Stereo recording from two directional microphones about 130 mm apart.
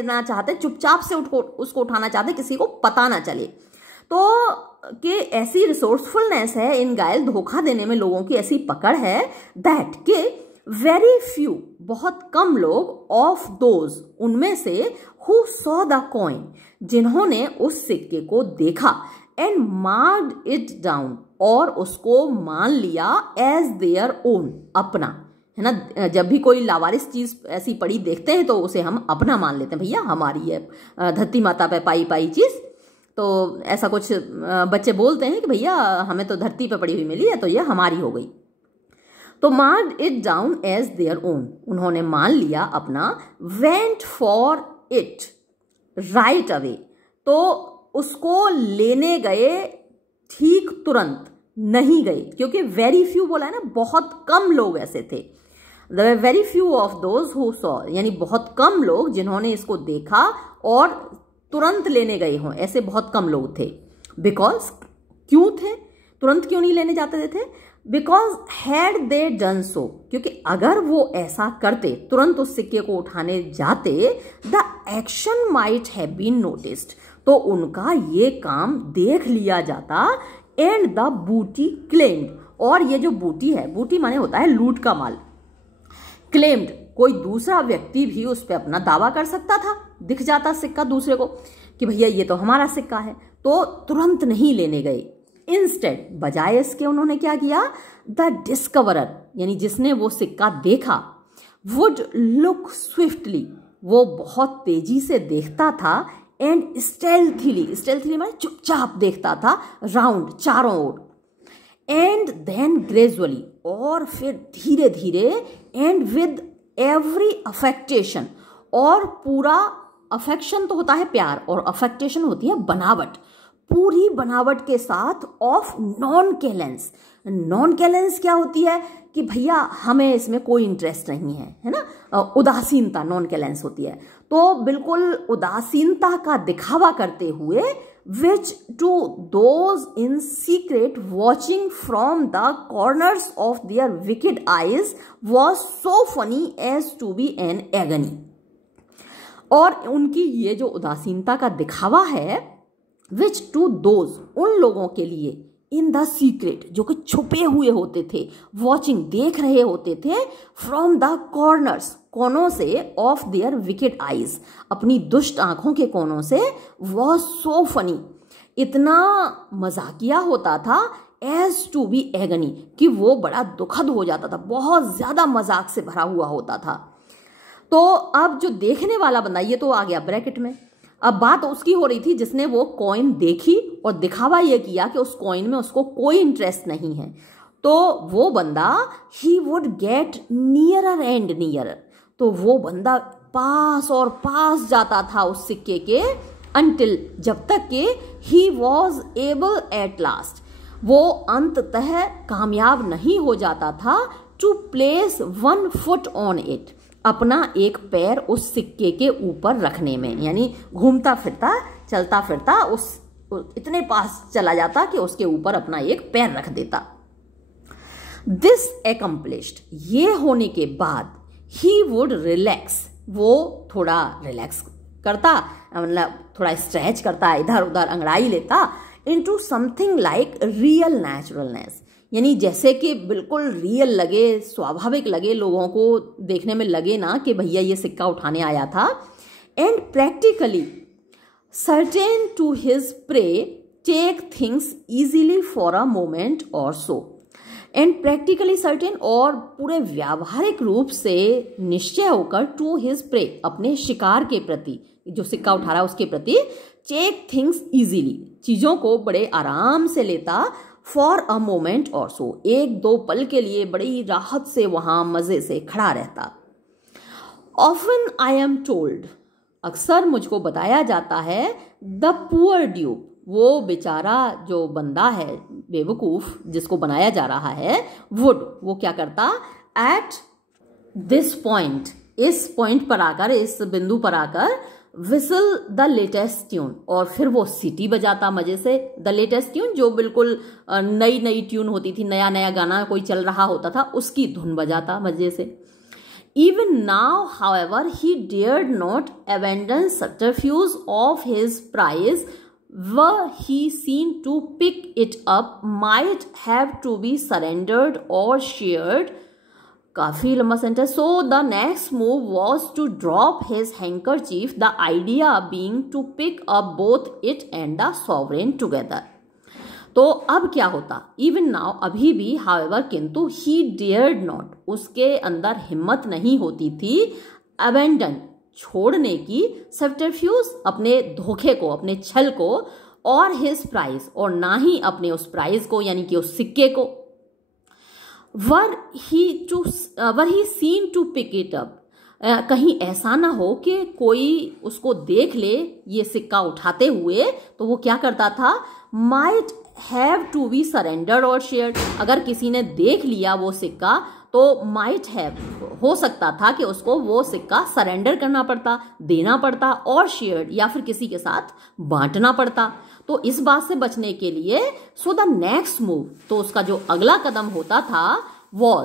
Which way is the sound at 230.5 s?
25° right (ahead or behind).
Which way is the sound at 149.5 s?
25° right (ahead or behind).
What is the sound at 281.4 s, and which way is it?
A woman's voice, 35° right (ahead or behind).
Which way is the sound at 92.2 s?
15° right (ahead or behind).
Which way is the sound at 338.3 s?
40° right (ahead or behind).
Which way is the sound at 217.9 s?
20° right (ahead or behind).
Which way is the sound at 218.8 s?
25° right (ahead or behind).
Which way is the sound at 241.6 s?
30° right (ahead or behind).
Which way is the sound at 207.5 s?
35° right (ahead or behind).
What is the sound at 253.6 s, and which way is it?
A woman's voice, 40° right (ahead or behind).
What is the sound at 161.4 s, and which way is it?
A woman's voice, 25° right (ahead or behind).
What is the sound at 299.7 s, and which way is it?
A woman's voice, 30° right (ahead or behind).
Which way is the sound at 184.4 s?
30° right (ahead or behind).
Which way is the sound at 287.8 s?
45° right (ahead or behind).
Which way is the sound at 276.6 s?
40° right (ahead or behind).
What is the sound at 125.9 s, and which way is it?
A woman's voice, 35° right (ahead or behind).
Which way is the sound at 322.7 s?
35° right (ahead or behind).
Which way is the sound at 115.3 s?
30° right (ahead or behind).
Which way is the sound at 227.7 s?
30° right (ahead or behind).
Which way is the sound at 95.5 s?
10° right (ahead or behind).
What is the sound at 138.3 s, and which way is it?
A woman's voice, 25° right (ahead or behind).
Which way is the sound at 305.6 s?
30° right (ahead or behind).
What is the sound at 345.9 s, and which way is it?
A woman's voice, 40° right (ahead or behind).